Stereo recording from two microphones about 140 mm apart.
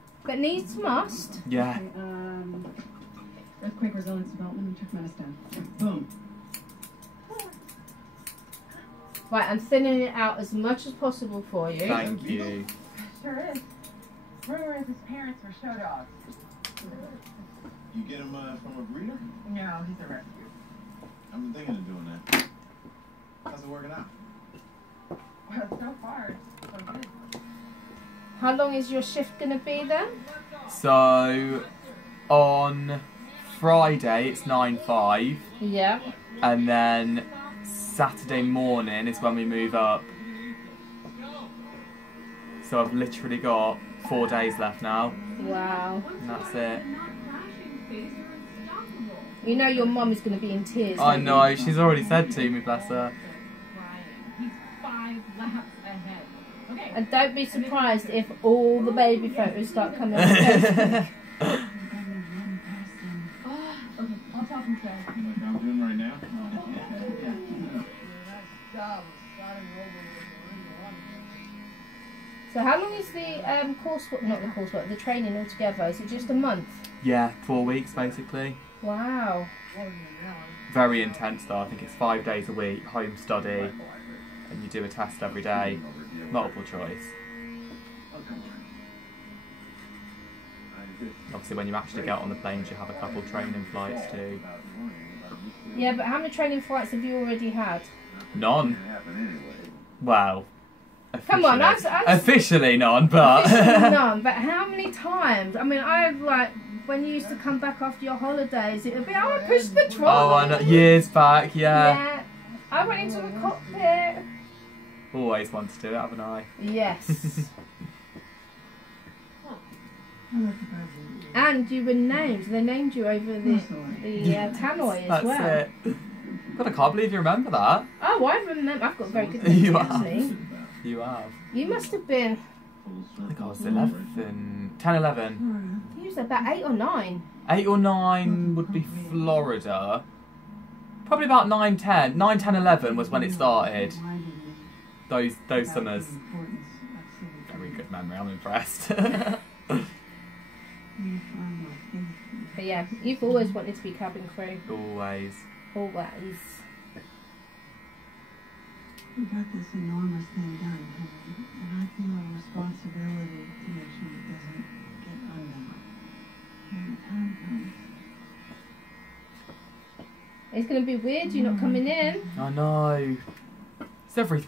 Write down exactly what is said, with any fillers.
But needs must. Yeah. Okay, um, earthquake resilience development in Turkmenistan. Boom. Right, I'm thinning it out as much as possible for you. Thank you. Sure is. Rumor is his parents were show dogs. You get him uh, from a breeder? No, he's a rescue. I've been thinking of doing that. How's it working out? Well, so far, it's so good. How long is your shift going to be then? So, on Friday it's nine five. Yeah. And then Saturday morning is when we move up. So I've literally got four days left now. Wow. And that's it. You know your mum is going to be in tears. I know, you? She's already said to me, bless her. And don't be surprised if all the baby photos start coming on Facebook. Right now? So how long is the um, coursework, not the coursework, the training altogether? Is it just a month? Yeah, four weeks basically. Wow. Very intense though. I think it's five days a week, home study, and you do a test every day, multiple choice. Obviously when you actually get on the planes you have a couple training flights too. Yeah, but how many training flights have you already had? None. Well, officially, Come on, that's, that's officially none, but... Officially none, but how many times? I mean, I like, when you used to come back after your holidays, it would be, oh, I pushed the trolley. Oh, I know, years back, yeah. Yeah, I went into the cockpit. Always wanted to do it, haven't I? Yes. And you were named. They named you over the the uh, tannoy as That's well. That's it. God, I can't believe you remember that. Oh, I remember. I've got very good memory. You have. You have. You must have been. I think I was eleven, ten, eleven. You was about eight or nine. Eight or nine would be Florida. Probably about nine, ten. Nine, ten, eleven was when it started. Those those summers. Very good memory. I'm impressed. But yeah, you've always wanted to be cabin crew. Always. Always. We got this enormous thing done, Henry, and I feel a responsibility to make sure it doesn't get undone. When the time comes. It's going to be weird, you're not coming in. I know. It's every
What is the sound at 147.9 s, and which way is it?
Speech, centre (ahead or behind).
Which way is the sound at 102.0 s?
Centre (ahead or behind).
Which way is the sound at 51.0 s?
Centre (ahead or behind).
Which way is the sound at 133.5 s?
Centre (ahead or behind).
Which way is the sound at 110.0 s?
Centre (ahead or behind).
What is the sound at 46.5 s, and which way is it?
Speech, centre (ahead or behind).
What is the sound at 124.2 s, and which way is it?
Speech, centre (ahead or behind).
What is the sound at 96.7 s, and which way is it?
Speech, centre (ahead or behind).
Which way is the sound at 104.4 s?
15° left (ahead or behind).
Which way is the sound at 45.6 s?
20° right (ahead or behind).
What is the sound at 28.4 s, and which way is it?
A woman's voice, 25° right (ahead or behind).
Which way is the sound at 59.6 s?
15° right (ahead or behind).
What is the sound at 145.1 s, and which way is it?
Speech, centre (ahead or behind).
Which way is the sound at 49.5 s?
20° right (ahead or behind).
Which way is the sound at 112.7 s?
20° left (ahead or behind).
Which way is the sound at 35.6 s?
25° right (ahead or behind).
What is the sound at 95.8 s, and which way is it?
A woman's voice, 20° left (ahead or behind).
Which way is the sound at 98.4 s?
5° right (ahead or behind).